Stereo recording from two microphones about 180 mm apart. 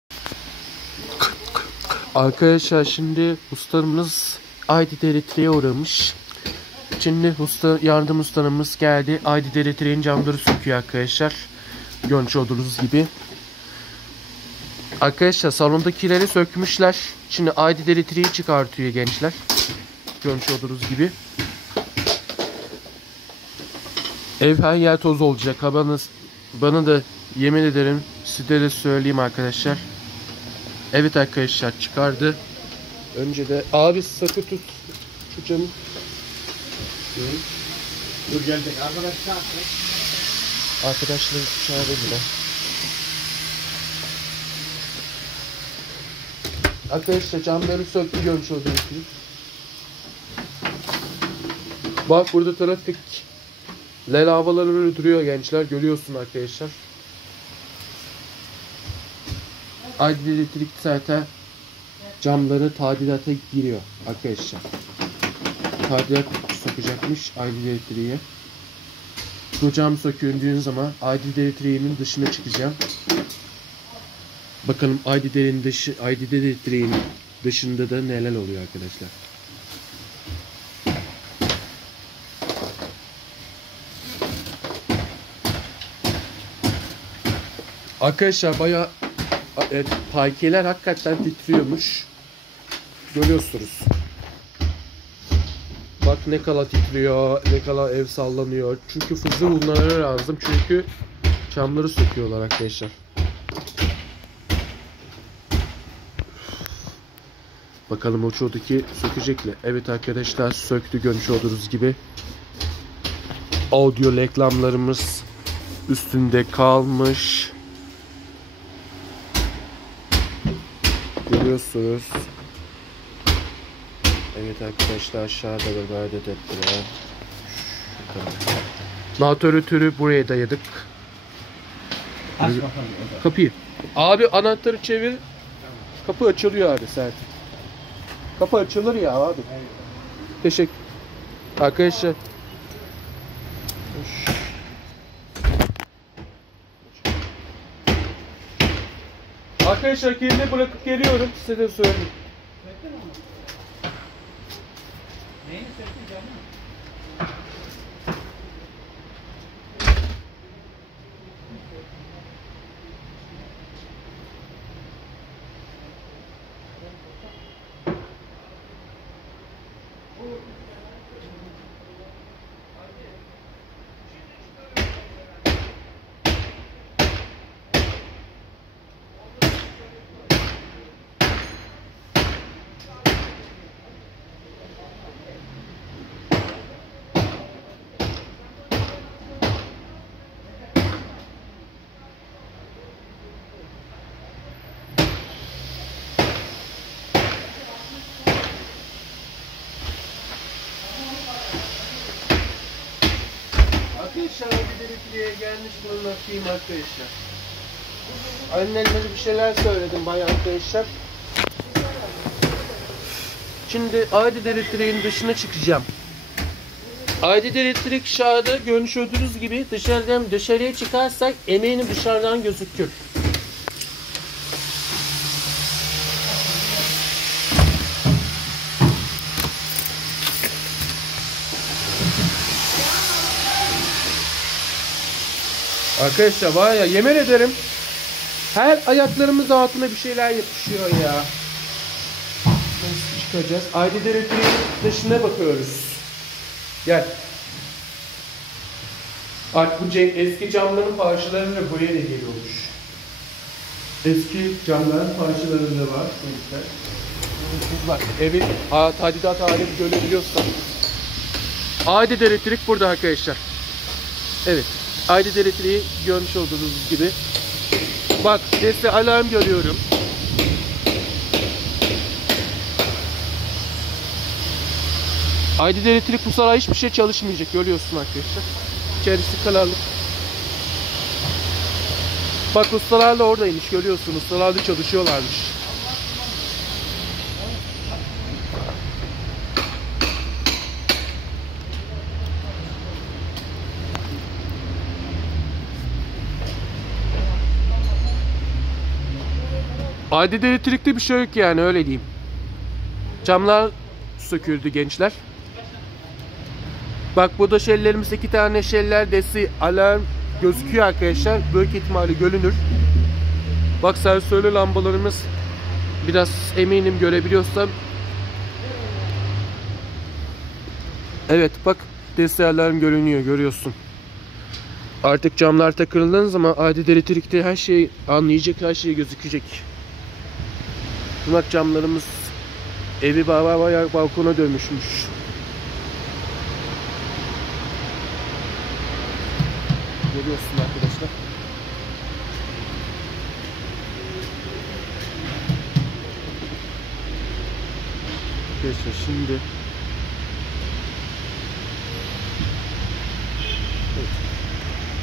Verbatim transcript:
Arkadaşlar şimdi ustamız Aydit elektriğe uğramış. Şimdi usta, yardım ustamız geldi. Aydit elektriğin camları söküyor arkadaşlar. Görmüş olduğunuz gibi. Arkadaşlar salondakileri sökmüşler. Şimdi Aydit elektriği çıkartıyor gençler. Görmüş olduğunuz gibi. Ev her yer toz olacak. Bana, bana da yemin ederim, size de söyleyeyim arkadaşlar. Evet arkadaşlar çıkardı. Önce de abi sakın tut şu camı. Dur gelecek arkadaşlar. Arkadaşlar çağırdılar. Arkadaşlar camları söktü, görmüş olduğunuz gibi. Bak burada trafik led havaları böyle duruyor gençler, görüyorsun arkadaşlar. Aydit elektrik zaten camları tadilata giriyor arkadaşlar. Tadilat sokacakmış Aydit elektriğe. Bu cam söküldüğün zaman Aydit elektriğinin dışına çıkacağım. Bakalım Aydit dışı, Aydit elektriğinin dışında da neler oluyor arkadaşlar. Arkadaşlar bayağı evet, parkeler hakikaten titriyormuş. Görüyorsunuz. Bak ne kadar titriyor, ne kadar ev sallanıyor. Çünkü fızı bulmaları lazım. Çünkü camları söküyorlar arkadaşlar. Bakalım o çoğudaki sökecekler. Evet arkadaşlar söktü, görmüş olduğunuz gibi. Audio reklamlarımız üstünde kalmış. Görüyorsunuz. Evet arkadaşlar aşağıda da gayret ettiler. Navigatörü buraya dayadık. Aç bakalım. Kapıyı. Abi anahtarı çevir. Kapı açılıyor abi zaten. Kapı açılır ya abi. Evet. Teşekkür. Arkadaşlar. Arkadaşlar kilidi bırakıp geliyorum. Size de söyleyeyim. Neyini söktün canım? Arkadaşlar Abidelifli'ye gelmiş bulunmaktayım arkadaşlar. Annelere bir şeyler söyledim bayağı arkadaşlar. Şimdi Aydın Elektriğin dışına çıkacağım. Aydın Elektrik şahada görmüş gibi dışarıdan dışarıya çıkarsak eminim dışarıdan gözükür. Arkadaşlar var ya, yemin ederim her ayaklarımız altına bir şeyler yapışıyor ya. Nasıl çıkacağız? Aydın Elektriğin dışına bakıyoruz. Gel. Artık bu eski camların parçaları da buraya da geliyormuş. Eski camların parçaları da var. Bak, evi tadilat halini görebiliyorsan. Aydın Elektrik burada arkadaşlar. Evet. Aydın Elektriği görmüş olduğunuz gibi. Bak, sesli alarm görüyorum. Aydın Elektrik bu saray hiçbir şey çalışmayacak. Görüyorsun arkadaşlar. İçerisi karanlık. Bak, ustalar da oradaymış. Görüyorsun. Ustalar da çalışıyorlarmış. Aydın Elektrik'te bir şey yok yani, öyle diyeyim. Camlar söküldü gençler. Bak, bu da şellerimiz, iki tane şeller desi alarm gözüküyor arkadaşlar. Büyük ihtimalle görünür. Bak, sensörlü lambalarımız biraz eminim görebiliyorsam. Evet bak, desi alarm görünüyor, görüyorsun. Artık camlar takıldığın zaman Aydın Elektrik'te her şey anlayacak, her şey gözükecek. Bak, camlarımız evi bayağı bayağı balkona dönmüşmüş. Görüyorsun arkadaşlar. Arkadaşlar şimdi evet.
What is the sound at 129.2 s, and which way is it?
Speech, centre (ahead or behind).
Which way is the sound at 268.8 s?
10° right (ahead or behind).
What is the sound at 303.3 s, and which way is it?
Speech, 5° right (ahead or behind).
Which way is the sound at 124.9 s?
15° left (ahead or behind).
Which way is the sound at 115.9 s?
15° left (ahead or behind).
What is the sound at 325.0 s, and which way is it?
Speech, 15° right (ahead or behind).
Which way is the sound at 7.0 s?
20° left (ahead or behind).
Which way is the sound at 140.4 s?
10° right (ahead or behind).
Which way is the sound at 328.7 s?
20° right (ahead or behind).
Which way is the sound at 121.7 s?
10° left (ahead or behind).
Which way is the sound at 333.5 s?
15° right (ahead or behind).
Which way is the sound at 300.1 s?
5° right (ahead or behind).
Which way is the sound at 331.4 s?
Centre (ahead or behind).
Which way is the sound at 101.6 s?
20° right (ahead or behind).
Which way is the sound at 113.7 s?
30° right (ahead or behind).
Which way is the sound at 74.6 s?
25° right (ahead or behind).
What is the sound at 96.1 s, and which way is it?
Speech, 20° right (ahead or behind).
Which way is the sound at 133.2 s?
10° right (ahead or behind).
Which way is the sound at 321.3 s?
10° left (ahead or behind).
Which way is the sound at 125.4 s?
Centre (ahead or behind).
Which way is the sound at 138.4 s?
15° right (ahead or behind).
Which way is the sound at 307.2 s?
5° right (ahead or behind).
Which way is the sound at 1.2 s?
25° left (ahead or behind).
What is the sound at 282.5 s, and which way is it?
Speech, 20° right (ahead or behind).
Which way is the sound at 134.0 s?
5° left (ahead or behind).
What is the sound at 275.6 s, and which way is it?
Speech, 35° right (ahead or behind).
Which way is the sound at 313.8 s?
Centre (ahead or behind).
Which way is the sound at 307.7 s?
5° right (ahead or behind).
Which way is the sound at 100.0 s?
Centre (ahead or behind).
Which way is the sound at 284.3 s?
5° right (ahead or behind).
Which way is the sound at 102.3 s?
35° right (ahead or behind).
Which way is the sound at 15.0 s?
10° left (ahead or behind).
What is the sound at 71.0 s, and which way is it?
Speech, 25° right (ahead or behind).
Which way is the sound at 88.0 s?
20° right (ahead or behind).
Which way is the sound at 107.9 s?
20° right (ahead or behind).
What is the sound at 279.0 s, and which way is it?
Speech, 5° right (ahead or behind).